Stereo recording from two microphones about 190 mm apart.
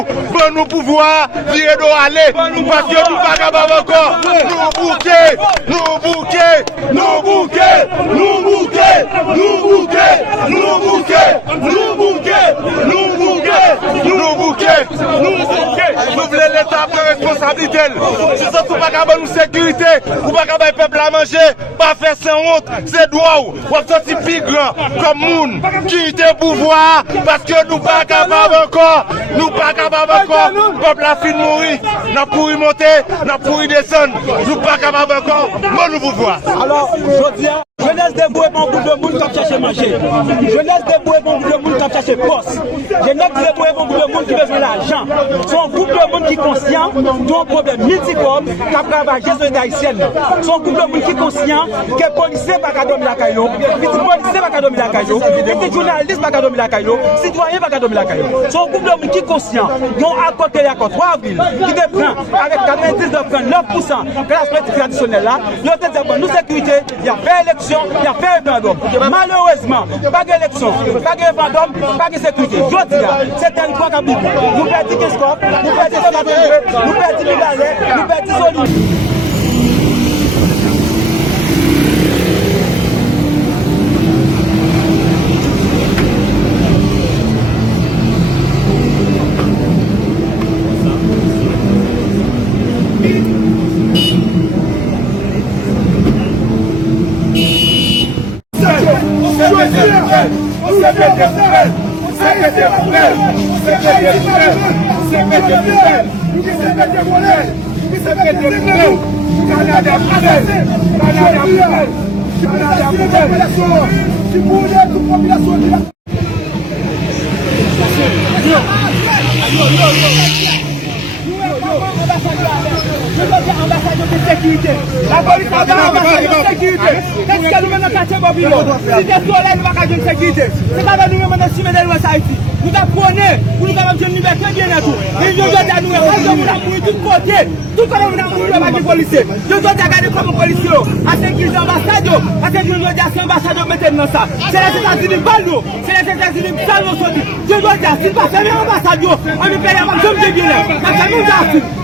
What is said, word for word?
Bon nous pouvoir virer d'eau aller parce que nous pas capable encore. Nous bouquer, nous bouquer, nous bouquer, nous bouquer, nous bouquer, nous bouquer, nous bouquer, nous bouquer, nous bouquer, nous bouquer. Nous voulons l'État prendre responsabilité. Si ça tout pas capable nous sécurité, ou pas capable peuple à manger, pas faire sans honte, c'est droit ou on sortir plus grand comme monde qui était pouvoir parce que nous pas capable encore, nous pas capable encore. Peuple a fini de mourir, n'a pourri monter, n'a pourri descendre, nous pas capable encore, mon nouveau pouvoir. Alors, je dis, jeunesse débrouille pour un groupe de monde qui cherche à manger. Jeunesse débrouille pour un groupe de monde qui cherche à poste. Jeunesse débrouille pour un groupe de monde qui besoin d'argent. C'est un groupe de monde qui est conscient d'un problème multicorps qui a travaillé sur les haïtiennes. C'est un groupe de monde qui est conscient que les policiers ne sont pas dormir la caillou, les policiers ne sont pas dormir la caillou, les journalistes ne sont pas dormir la caillou, les citoyens ne sont pas dormir la caillou. C'est un groupe de monde qui est conscient. Ils ont accordé l'accord trois avril qui prend avec quatre-vingt-dix-neuf pour cent de l'aspect traditionnel là. Ils ont dit nous sécurité, il y a fait élection, il y a fait référendum. Malheureusement, pas d'élection, pas de référendum, pas de sécurité. Je dis là, c'est un point à bout. Nous perdons Kescop, nous perdons Sabaté, nous perdons Milalais, nous perdons Soli. La police a de sécurité. Qu'est-ce que nous menons dans le quartier Bobilo? Si des soleils, nous n'avons pas de sécurité. C'est pas nous menons dans le l'Ouest Haïti. Nous apprenons pour nous avoir une liberté bien à tout. Et nous devons nous rendre nous avons tout côté. Tout comme nous avons nous avons des policiers. Nous devons regarder comme policiers. À sécuriser l'ambassade, à sécuriser l'ambassade, mettez dans ça. C'est les États-Unis qui nous. C'est les États-Unis qui nous sortent. Je dois dire, si pas faire l'ambassade, on ne peut pas faire bien.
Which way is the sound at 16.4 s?
10° left (ahead or behind).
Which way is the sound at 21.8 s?
5° left (ahead or behind).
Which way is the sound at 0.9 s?
5° left (ahead or behind).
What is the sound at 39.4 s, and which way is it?
Speech, 30° left (ahead or behind).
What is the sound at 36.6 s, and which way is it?
A man's voice, 15° left (ahead or behind).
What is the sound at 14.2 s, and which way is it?
A man's voice, 10° left (ahead or behind).